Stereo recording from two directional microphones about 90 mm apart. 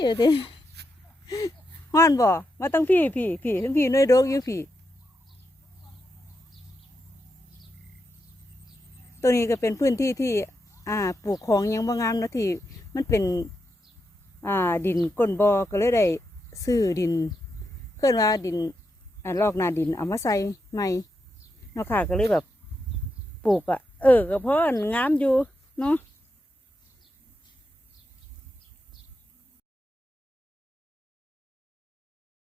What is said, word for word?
อยู่ดิฮ้อนบ่มาตั้งพี่พี่พี่ทั้งพี่น้อยโดกอยู่พี่ตัวนี้ก็เป็นพื้นที่ที่อ่าปลูกของยังบ่งามนะที่มันเป็นอ่าดินก้นบ่อก็เลยได้ซื้อดินเพื่อนว่าดินอ่าลอกนาดินเอามาใส่ใหม่เนาะค่ะก็เลยแบบปลูกอ่ะเออก็เพราะงามอยู่เนาะ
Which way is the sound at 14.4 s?
25° left (ahead or behind).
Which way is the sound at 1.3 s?
40° left (ahead or behind).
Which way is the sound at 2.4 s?
25° left (ahead or behind).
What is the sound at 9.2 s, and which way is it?
Speech, 35° left (ahead or behind).